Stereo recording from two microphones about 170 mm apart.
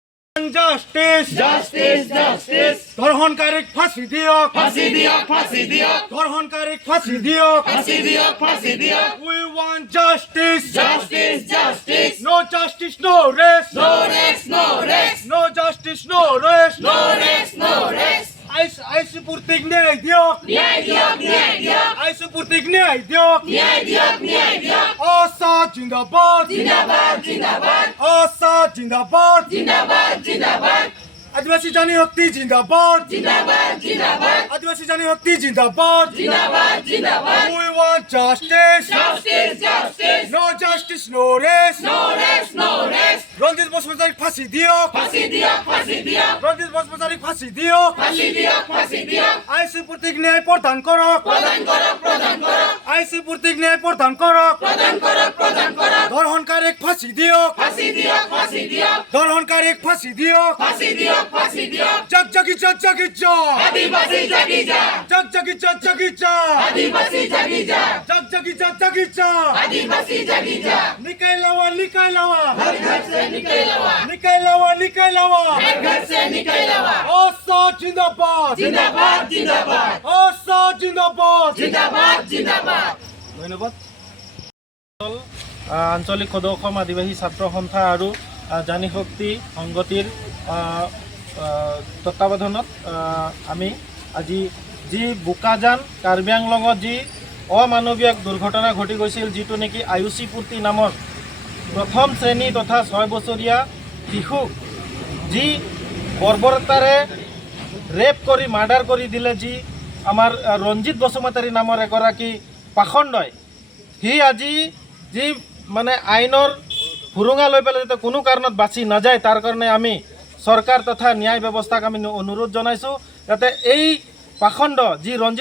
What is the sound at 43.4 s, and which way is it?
A man's voice, 55° right (ahead or behind).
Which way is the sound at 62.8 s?
70° right (ahead or behind).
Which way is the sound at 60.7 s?
50° right (ahead or behind).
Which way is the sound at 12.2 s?
5° left (ahead or behind).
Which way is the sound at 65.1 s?
90° right.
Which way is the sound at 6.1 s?
10° right (ahead or behind).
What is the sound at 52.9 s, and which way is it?
Music, 10° left (ahead or behind).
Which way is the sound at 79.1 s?
40° left (ahead or behind).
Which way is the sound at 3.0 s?
10° right (ahead or behind).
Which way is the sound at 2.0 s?
40° left (ahead or behind).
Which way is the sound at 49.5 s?
15° left (ahead or behind).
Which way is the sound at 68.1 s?
65° right (ahead or behind).